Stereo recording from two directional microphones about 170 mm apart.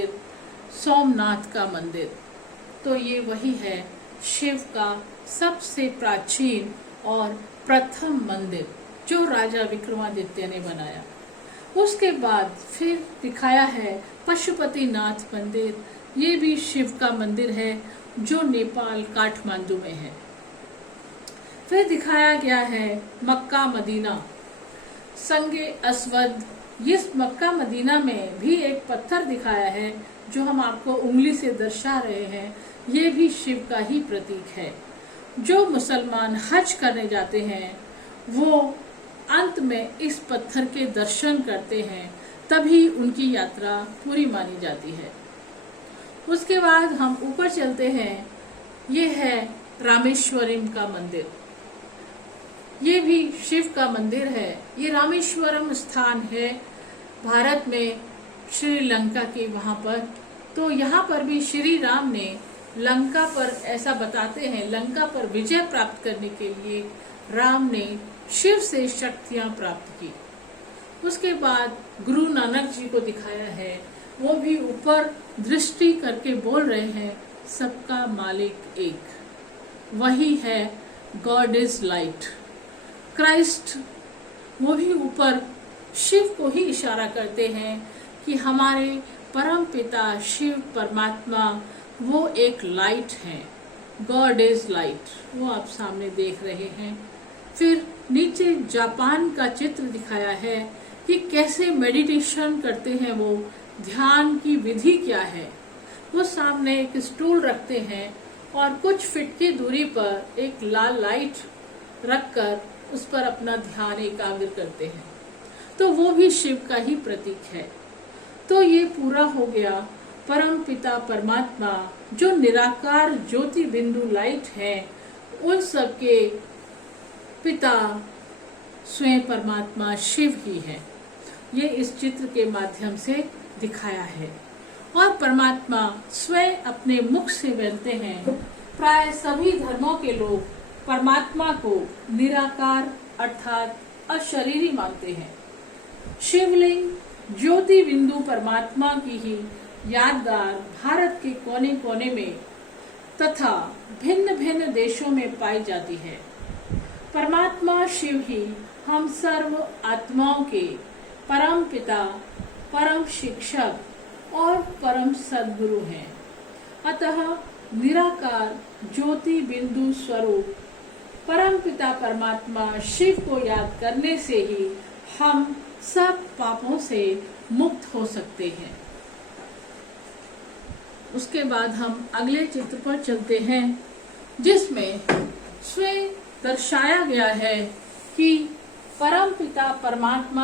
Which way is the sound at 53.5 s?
65° right (ahead or behind).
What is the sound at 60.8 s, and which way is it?
A woman's voice, 60° right (ahead or behind).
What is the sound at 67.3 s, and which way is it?
A woman's voice, 65° right (ahead or behind).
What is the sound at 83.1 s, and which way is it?
A woman's voice, 90° right.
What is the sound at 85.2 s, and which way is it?
A woman's voice, 90° right.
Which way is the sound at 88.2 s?
90° right.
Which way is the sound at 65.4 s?
65° right (ahead or behind).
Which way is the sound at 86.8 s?
70° right (ahead or behind).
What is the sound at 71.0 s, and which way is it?
A woman's voice, 70° right (ahead or behind).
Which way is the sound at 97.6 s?
90° right.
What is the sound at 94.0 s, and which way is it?
A woman's voice, 90° right.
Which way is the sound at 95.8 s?
90° right.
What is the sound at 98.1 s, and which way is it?
A woman's voice, 80° right.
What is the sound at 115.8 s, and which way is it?
A woman's voice, 90° right.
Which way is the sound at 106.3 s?
85° right.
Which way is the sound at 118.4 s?
65° right (ahead or behind).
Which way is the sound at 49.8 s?
75° right (ahead or behind).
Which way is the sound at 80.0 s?
85° right.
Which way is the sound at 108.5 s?
65° right (ahead or behind).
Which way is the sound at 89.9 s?
90° right.